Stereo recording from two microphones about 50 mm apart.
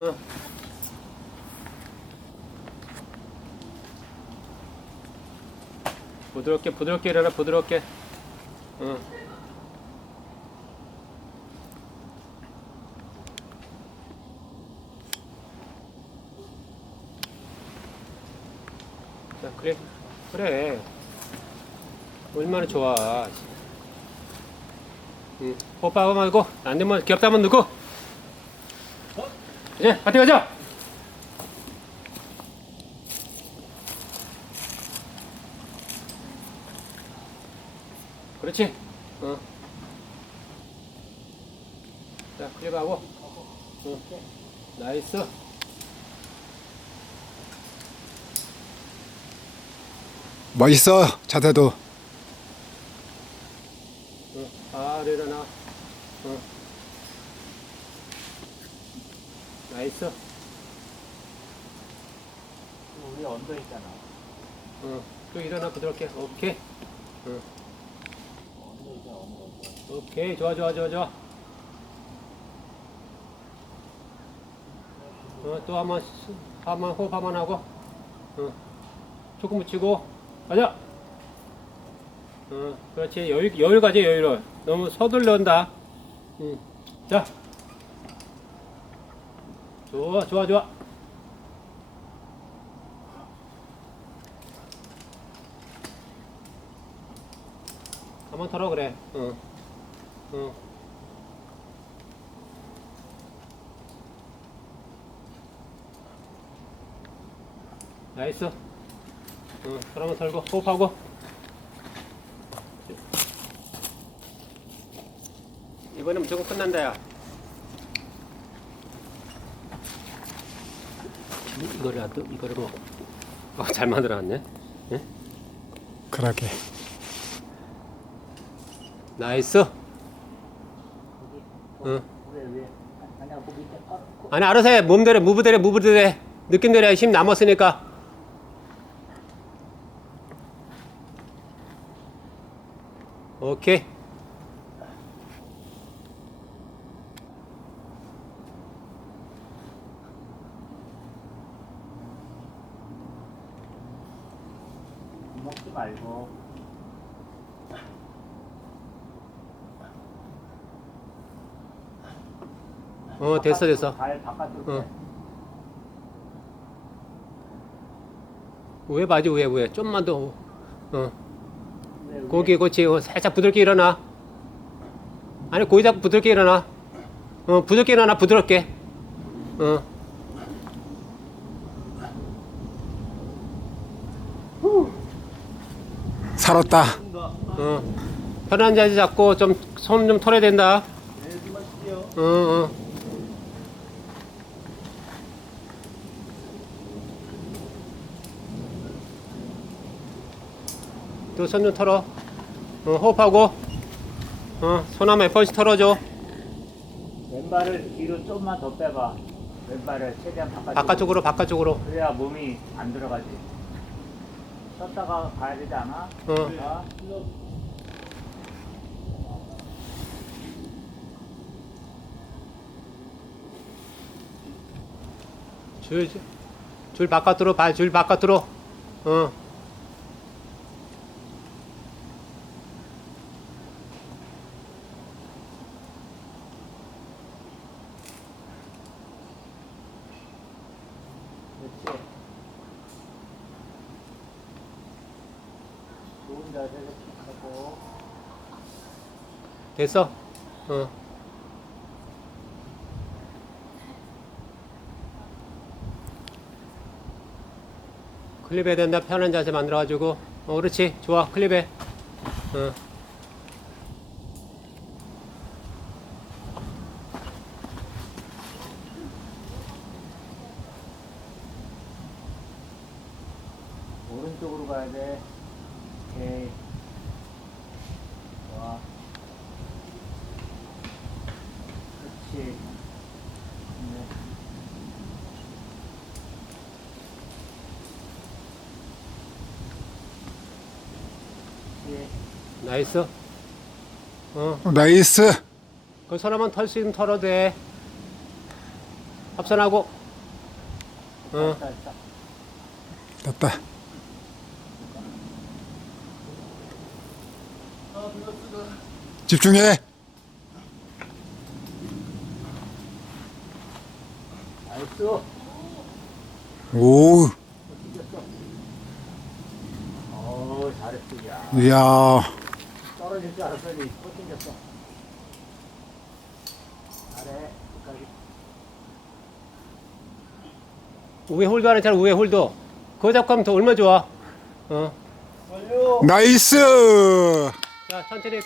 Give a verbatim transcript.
부드럽게 부드럽게 일어나. 부드럽게. 응. 자, 그래 그래 얼마나 좋아. 응. 호흡하고 말고 안되면 귀엽다 한번 넣고. 어? 이제 파티 가자. 그렇지. 어. 자, 클립하고. 어. 나이스. 멋있어, 자세도. 어. 아, 일어나. 어. 나이스. 우리 얹어 있잖아. 어. 또 일어나, 부드럽게. 오케이. 어. 오케이, 좋아, 좋아, 좋아, 좋아. 어, 또 한 번, 한 번 호흡 한 번 하고, 어, 조금 붙이고, 가자. 어, 그렇지. 여유, 여유 가져, 여유로. 너무 서둘러온다. 음. 자. 좋아, 좋아, 좋아. 한 번 털어, 그래. 어. 어. 나이스. 어, 그러면 털고 호흡하고. 이번엔 무조건 끝난다, 야. 이거를 안 또, 이거를 뭐. 어, 잘 만들어놨네. 예? 그러게. 나이스. 응. 아니, 알아서 해. 몸대로, 무브대로, 무브대로. 느낌대로 힘 남았으니까. 오케이. 먹지 말고. 어, 됐어, 됐어. 발 바깥으로. 어. 위에 봐지, 위에, 위에. 좀만 더. 어. 고기, 그렇지. 살짝 부드럽게 일어나. 아니 거기 잡고 부드럽게 일어나. 어 부드럽게 일어나. 부드럽게. 어. 살았다. 어. 편한 자세 잡고 좀 손 좀 털어야 된다. 네, 좀 하실게요. 어, 어. 또 손 좀 털어. 어, 호흡하고. 어, 손 한번 몇 번씩 털어줘. 왼발을 뒤로 좀만 더 빼봐. 왼발을 최대한 바깥쪽으로. 바깥쪽으로, 바깥쪽으로. 그래야 몸이 안 들어가지. 쉬었다가 가야 되지 않아? 어. 자. 줄, 줄 바깥으로, 발, 줄 바깥으로. 어. 좋은 자세로 픽하고. 됐어? 어. 클립해야 된다. 편한 자세 만들어가지고. 어, 그렇지. 좋아. 클립해. 어. 오른쪽으로 가야 돼. 오케이. 좋아. 그렇지. 네. 나이스. 어. 나이스. 그 손 한번 털 수 있으면 털어도 돼. 합선하고. 어. 됐다. 집중해. 나이스. 오. 오, 잘했어. 야. 이야. 떨어질 줄 알았더니 또 튕겼어. 잘해. 끝까지. 우회 홀도 하나 잘 우회 홀도. 그거 잡고 하면 더 얼마나 좋아. 어. 나이스. 자, 천천히.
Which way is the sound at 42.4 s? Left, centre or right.
Left.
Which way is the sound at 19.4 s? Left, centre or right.
Centre.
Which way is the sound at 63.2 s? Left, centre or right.
Centre.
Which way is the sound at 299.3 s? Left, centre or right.
Left.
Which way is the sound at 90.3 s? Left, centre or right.
Left.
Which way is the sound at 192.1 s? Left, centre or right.
Centre.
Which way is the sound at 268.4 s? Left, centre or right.
Centre.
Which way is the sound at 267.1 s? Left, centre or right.
Centre.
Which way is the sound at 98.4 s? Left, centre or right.
Left.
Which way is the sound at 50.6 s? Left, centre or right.
Centre.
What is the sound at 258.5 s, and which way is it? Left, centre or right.
A man's voice, left.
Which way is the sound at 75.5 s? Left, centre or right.
Left.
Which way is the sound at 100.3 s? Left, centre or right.
Centre.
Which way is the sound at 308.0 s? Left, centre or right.
Centre.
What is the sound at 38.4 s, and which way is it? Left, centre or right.
Speech, left.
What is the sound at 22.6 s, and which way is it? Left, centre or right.
Speech, centre.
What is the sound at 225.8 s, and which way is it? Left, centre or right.
A man's voice, centre.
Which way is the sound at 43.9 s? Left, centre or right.
Left.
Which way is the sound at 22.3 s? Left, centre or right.
Centre.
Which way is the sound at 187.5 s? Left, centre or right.
Left.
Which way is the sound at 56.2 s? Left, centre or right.
Centre.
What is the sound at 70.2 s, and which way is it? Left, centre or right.
Speech, left.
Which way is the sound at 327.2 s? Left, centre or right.
Centre.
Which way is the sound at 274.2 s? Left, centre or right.
Centre.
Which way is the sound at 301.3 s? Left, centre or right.
Left.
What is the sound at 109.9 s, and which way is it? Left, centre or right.
Speech, left.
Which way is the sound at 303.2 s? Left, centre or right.
Centre.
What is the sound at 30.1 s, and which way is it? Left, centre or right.
Speech, left.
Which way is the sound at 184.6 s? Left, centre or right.
Centre.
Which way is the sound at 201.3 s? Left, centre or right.
Centre.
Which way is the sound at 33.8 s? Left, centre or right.
Left.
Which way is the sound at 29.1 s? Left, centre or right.
Centre.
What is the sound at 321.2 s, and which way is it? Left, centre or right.
Speech, centre.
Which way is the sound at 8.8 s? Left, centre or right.
Centre.